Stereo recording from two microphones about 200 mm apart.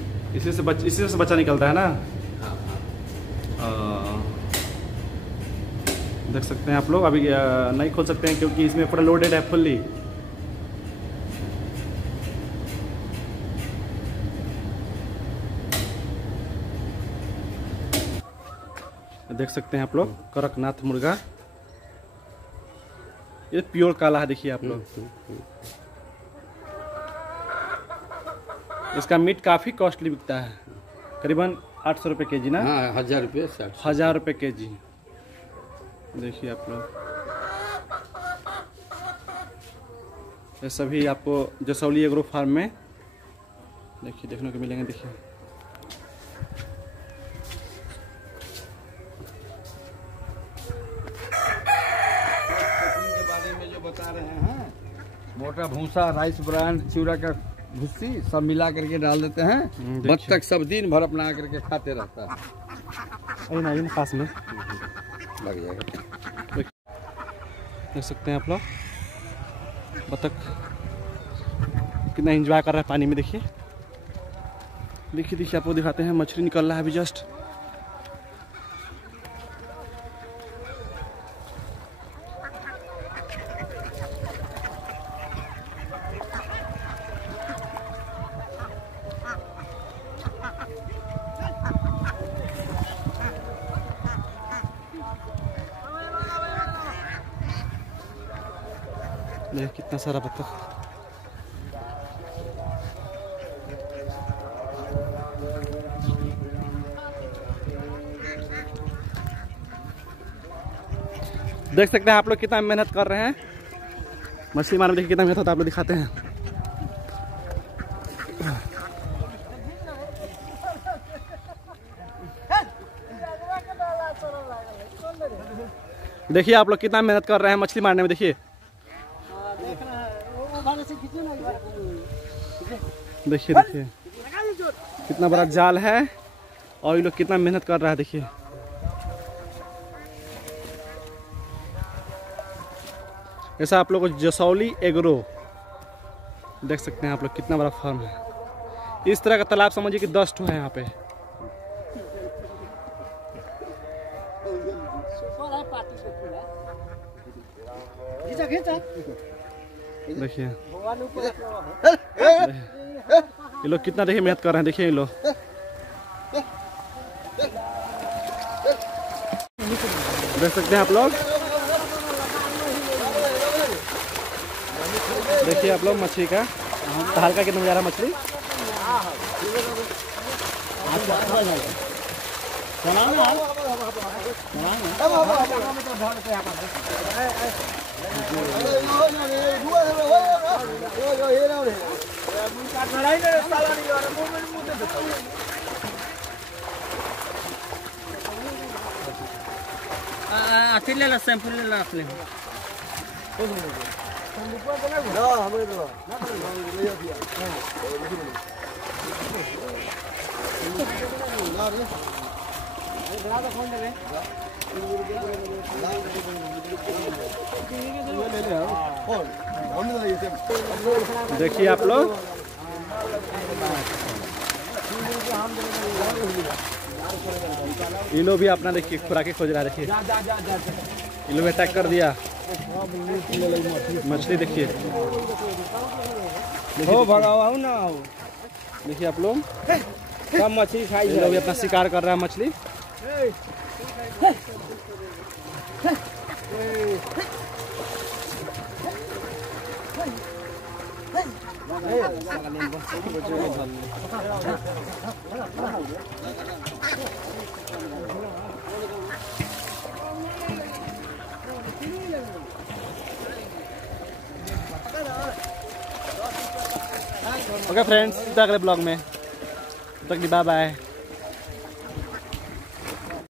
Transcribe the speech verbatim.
इसी से बच इसी से बच्चा निकलता है ना। हाँ। देख सकते हैं आप लोग, अभी नहीं खोल सकते हैं क्योंकि इसमें पूरा लोडेड है फुल्ली। देख सकते हैं आप लोग कड़कनाथ मुर्गा, ये प्योर काला है, देखिए आप लोग। इसका मीट काफी कॉस्टली बिकता है, करीबन आठ सौ रुपये के जी ना। हाँ, हजार रुपये हजार रुपये के जी। देखिए आप लोग, ये सभी आपको जसौली एग्रो फार्म में देखिए देखने को मिलेंगे। देखिए के बारे में जो बता रहे हैं, मोटा भूसा, राइस ब्रांड, चूरा का भूसी सब मिला करके डाल देते हैं। बत्तख सब दिन भर अपना करके खाते रहता है। नहीं पास में लग जाएगा। देख सकते हैं आप लोग बत्तख कितना एंजॉय कर रहा है पानी में। देखिए देखिए देखिए आपको दिखाते हैं, मछली निकल रहा है अभी जस्ट। देख कितना सारा बत्तख। देख सकते हैं आप लोग कितना मेहनत कर रहे हैं मछली मारने में। देखिए कितना मेहनत होता है, आप लोग दिखाते हैं। देखिए आप लोग कितना मेहनत कर रहे हैं मछली मारने में। देखिए देखिए देखिए कितना बड़ा जाल है और ये लोग कितना मेहनत कर रहा है। देखिए ऐसा आप लोग को जसौली एग्रो देख सकते हैं आप लोग, कितना बड़ा फार्म है। इस तरह का तालाब समझिए कि दस ठो है यहाँ पे। देखिए ये लोग कितना देखिए मेहनत कर रहे हैं। देखिए ये लोग देख सकते हैं आप लोग, देखिए आप लोग मछली का हल्का कितना जा रहा है मछली। ले ला सैंपल ले ला अपने। देखिए आप लोग ये लोग भी अपना देखिए खुराकी खोज रहा है। देखिए ये लोग अटैक कर दिया मछली। देखिए हो भगाओ ना, देखिए आप लोग सब मछली खाई, ये लोग भी अपना शिकार कर रहा है मछली। ओके फ्रेंड्स, अगले ब्लॉग में तक बाय बाय।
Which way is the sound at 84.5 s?
30° right (ahead or behind).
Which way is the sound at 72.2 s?
Centre (ahead or behind).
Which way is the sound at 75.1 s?
10° left (ahead or behind).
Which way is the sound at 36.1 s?
Centre (ahead or behind).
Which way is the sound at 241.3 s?
Centre (ahead or behind).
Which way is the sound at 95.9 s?
15° right (ahead or behind).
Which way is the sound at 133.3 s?
10° right (ahead or behind).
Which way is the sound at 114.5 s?
10° left (ahead or behind).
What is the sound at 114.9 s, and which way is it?
Speech, 5° right (ahead or behind).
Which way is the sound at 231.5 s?
5° left (ahead or behind).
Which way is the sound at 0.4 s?
Centre (ahead or behind).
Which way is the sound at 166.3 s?
35° left (ahead or behind).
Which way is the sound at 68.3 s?
5° left (ahead or behind).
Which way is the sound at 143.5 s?
Centre (ahead or behind).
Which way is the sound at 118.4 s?
15° right (ahead or behind).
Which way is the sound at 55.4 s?
5° left (ahead or behind).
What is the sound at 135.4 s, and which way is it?
Speech, 10° right (ahead or behind).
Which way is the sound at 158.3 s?
50° left (ahead or behind).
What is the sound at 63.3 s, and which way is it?
Duck, 10° right (ahead or behind).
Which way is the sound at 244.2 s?
30° right (ahead or behind).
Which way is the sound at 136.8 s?
5° right (ahead or behind).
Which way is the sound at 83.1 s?
40° right (ahead or behind).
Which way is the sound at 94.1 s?
40° right (ahead or behind).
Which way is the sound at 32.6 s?
45° left (ahead or behind).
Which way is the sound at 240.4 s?
35° left (ahead or behind).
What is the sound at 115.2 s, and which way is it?
Speech, 20° right (ahead or behind).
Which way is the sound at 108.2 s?
30° right (ahead or behind).